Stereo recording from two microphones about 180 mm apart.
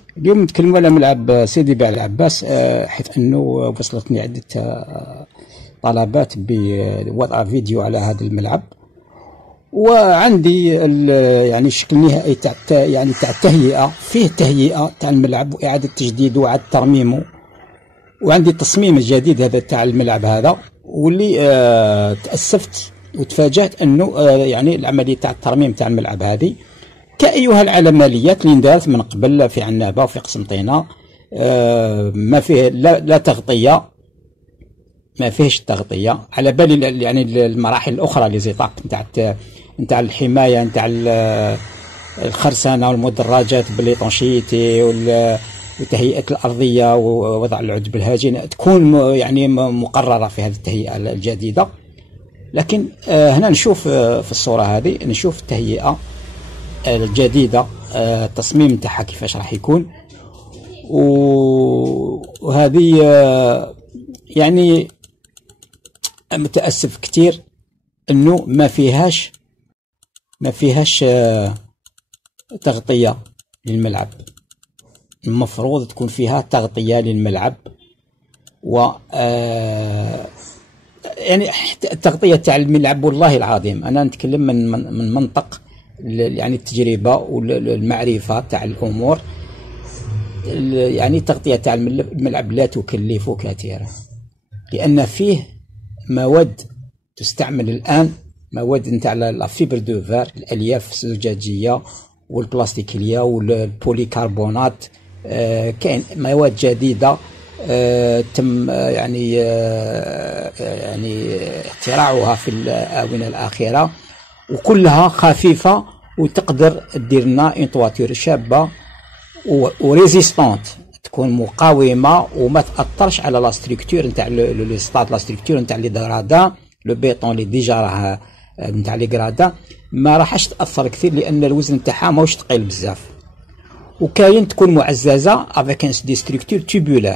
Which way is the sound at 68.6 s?
30° left (ahead or behind).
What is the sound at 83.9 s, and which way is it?
Speech, 20° left (ahead or behind).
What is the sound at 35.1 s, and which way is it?
Speech, 30° left (ahead or behind).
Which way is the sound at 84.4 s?
35° left (ahead or behind).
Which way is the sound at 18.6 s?
30° left (ahead or behind).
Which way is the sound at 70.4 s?
30° left (ahead or behind).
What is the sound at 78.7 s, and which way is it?
Speech, 25° left (ahead or behind).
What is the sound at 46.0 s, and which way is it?
Speech, 30° left (ahead or behind).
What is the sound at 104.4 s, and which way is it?
A man's voice, 30° left (ahead or behind).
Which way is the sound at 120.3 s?
30° left (ahead or behind).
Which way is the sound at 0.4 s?
45° left (ahead or behind).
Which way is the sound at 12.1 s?
20° left (ahead or behind).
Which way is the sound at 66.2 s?
30° left (ahead or behind).